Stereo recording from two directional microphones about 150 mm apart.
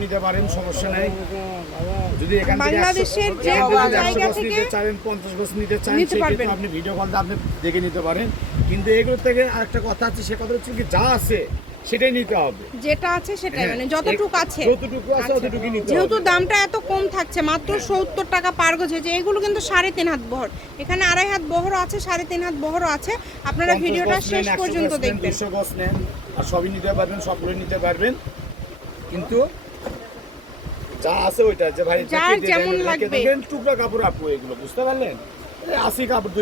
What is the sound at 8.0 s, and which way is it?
Speech, 50° right (ahead or behind).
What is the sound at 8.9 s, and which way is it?
Speech, 70° right (ahead or behind).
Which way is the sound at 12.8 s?
5° left (ahead or behind).